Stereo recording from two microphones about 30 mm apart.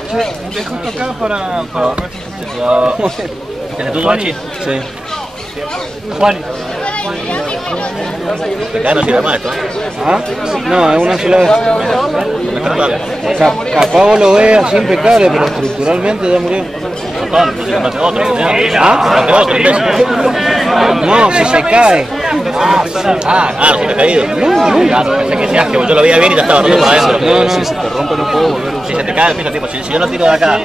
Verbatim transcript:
Che, dejo esto acá para... para... ¿Tienes tú, Bachi? Sí. Juan. Acá no sirve más esto. ¿Ah? No, es una sola vez. Cap capaz vos lo ves así impecable, pero estructuralmente ya murió. ¿Ah? No, si se cae. Ah, ah, se te ha caído. No, no. Claro, pensé que decías que yo lo veía bien y ya estaba roto para adentro. No, no, si se te rompe no puedo volver a usar. Si se te cae, fíjate, si yo lo tiro de acá.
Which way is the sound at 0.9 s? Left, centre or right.
Right.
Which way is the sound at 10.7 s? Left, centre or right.
Right.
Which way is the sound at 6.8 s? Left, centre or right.
Left.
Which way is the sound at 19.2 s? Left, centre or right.
Right.